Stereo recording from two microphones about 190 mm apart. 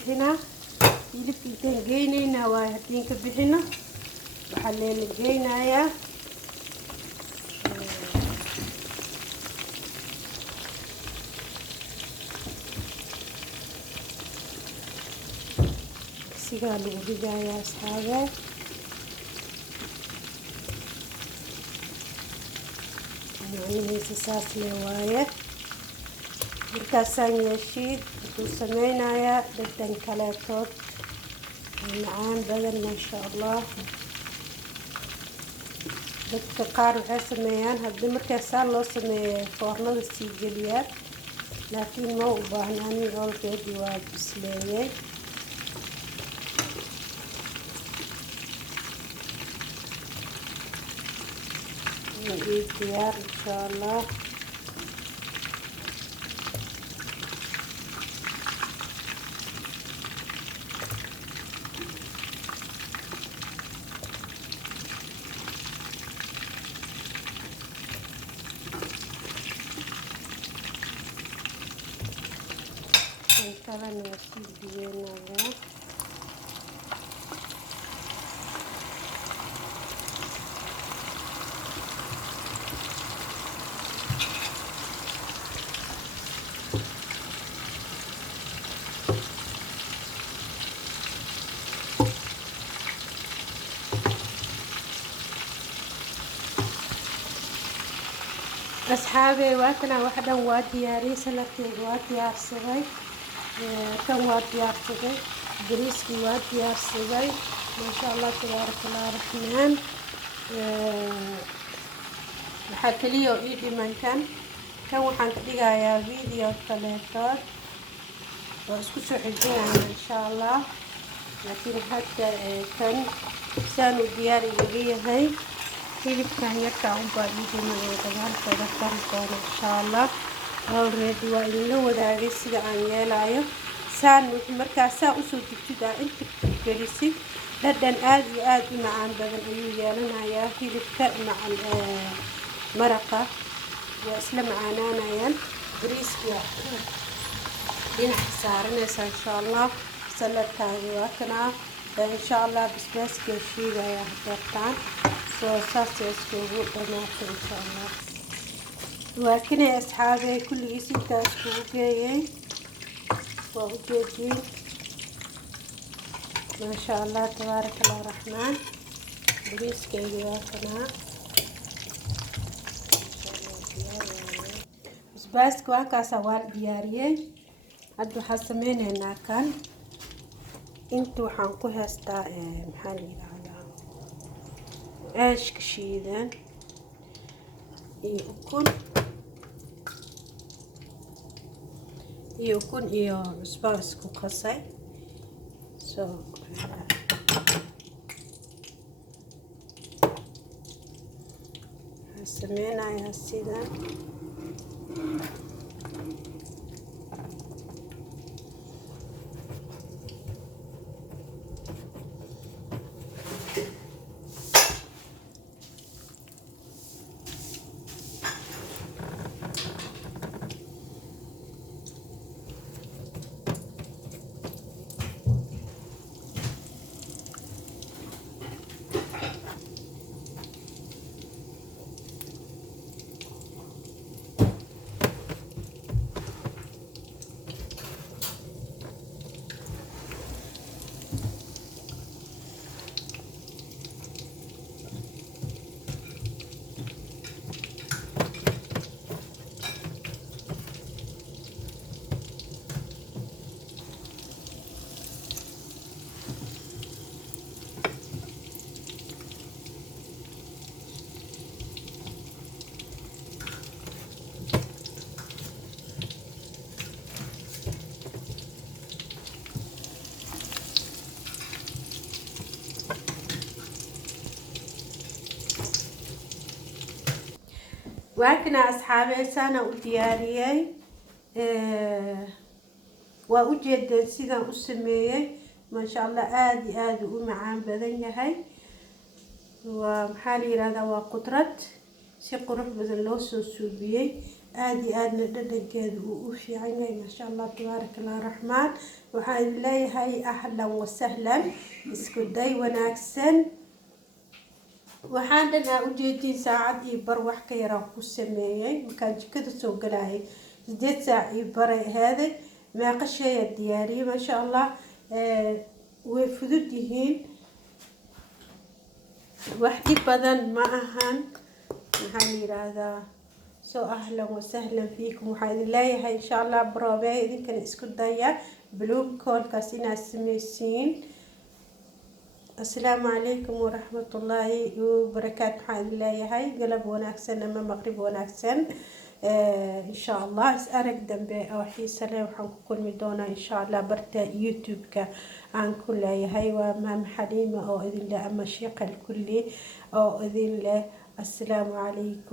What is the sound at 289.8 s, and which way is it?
A woman's voice, 10° right (ahead or behind).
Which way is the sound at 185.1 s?
15° right (ahead or behind).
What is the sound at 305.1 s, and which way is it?
Speech, 20° right (ahead or behind).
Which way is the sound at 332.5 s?
20° right (ahead or behind).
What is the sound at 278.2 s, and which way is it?
A woman's voice, 10° right (ahead or behind).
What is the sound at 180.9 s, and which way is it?
A woman's voice, 15° right (ahead or behind).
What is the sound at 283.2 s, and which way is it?
A woman's voice, 10° right (ahead or behind).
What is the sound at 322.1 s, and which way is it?
A woman's voice, 10° right (ahead or behind).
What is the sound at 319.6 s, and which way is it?
A woman's voice, 10° right (ahead or behind).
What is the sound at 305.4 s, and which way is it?
A woman's voice, 20° right (ahead or behind).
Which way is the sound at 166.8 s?
10° right (ahead or behind).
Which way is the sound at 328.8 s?
15° right (ahead or behind).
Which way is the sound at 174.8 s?
15° right (ahead or behind).